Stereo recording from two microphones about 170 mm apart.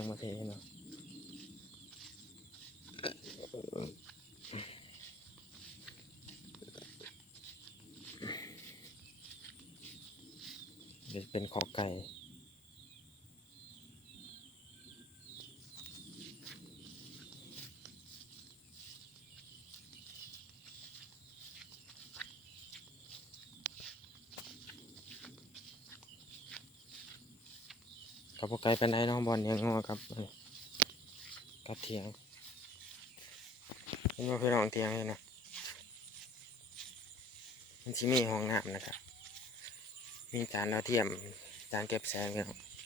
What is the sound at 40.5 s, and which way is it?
Speech, 20° left (ahead or behind).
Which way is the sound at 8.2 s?
20° left (ahead or behind).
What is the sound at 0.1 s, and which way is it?
Speech, 20° left (ahead or behind).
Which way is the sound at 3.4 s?
30° left (ahead or behind).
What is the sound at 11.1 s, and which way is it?
Speech, 35° left (ahead or behind).